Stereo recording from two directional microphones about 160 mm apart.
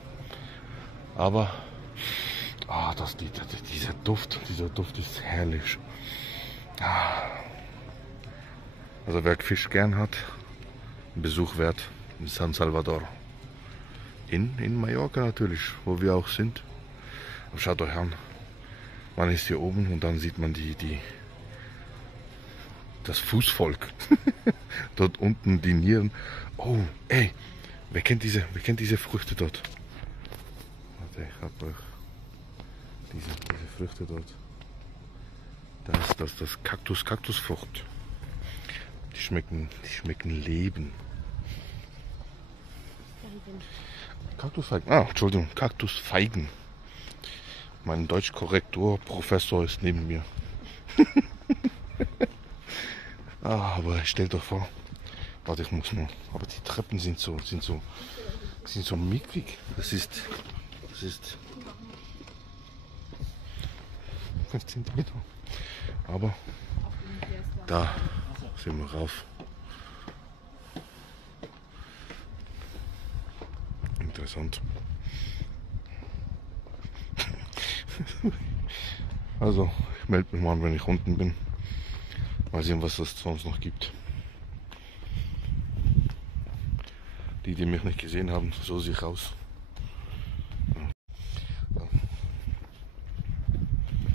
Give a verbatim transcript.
Aber ah, das, dieser Duft, dieser Duft ist herrlich. Also wer Fisch gern hat, ein Besuch wert in San Salvador. In, in Mallorca natürlich, wo wir auch sind. Aber schaut euch an, man ist hier oben und dann sieht man die, die, das Fußvolk. Dort unten die Nieren. Oh, ey, wer kennt diese, wer kennt diese Früchte dort? Warte, ich hab euch diese, diese Früchte dort. Da ist das, das Kaktus, Kaktusfrucht. Die schmecken, die schmecken Leben. Kaktusfeigen. Ah, Entschuldigung, Kaktusfeigen. Mein Deutschkorrekturprofessor ist neben mir. Ah, aber stellt euch vor. Warte, ich muss nur. Aber die Treppen sind so, sind so, sind so mickrig. Das ist, das ist fünf Zentimeter. Aber da sind wir rauf. Interessant. Also, ich melde mich mal, wenn ich unten bin. Mal sehen, was es sonst noch gibt. Die, die mich nicht gesehen haben, so sehe ich aus.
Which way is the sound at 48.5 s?
Centre (ahead or behind).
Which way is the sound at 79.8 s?
10° left (ahead or behind).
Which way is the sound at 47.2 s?
10° left (ahead or behind).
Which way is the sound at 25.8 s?
30° left (ahead or behind).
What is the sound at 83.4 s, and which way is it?
Speech, 20° left (ahead or behind).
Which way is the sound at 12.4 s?
15° left (ahead or behind).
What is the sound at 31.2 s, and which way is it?
Speech, 10° left (ahead or behind).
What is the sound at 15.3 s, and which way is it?
Speech, 20° left (ahead or behind).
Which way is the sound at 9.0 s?
5° left (ahead or behind).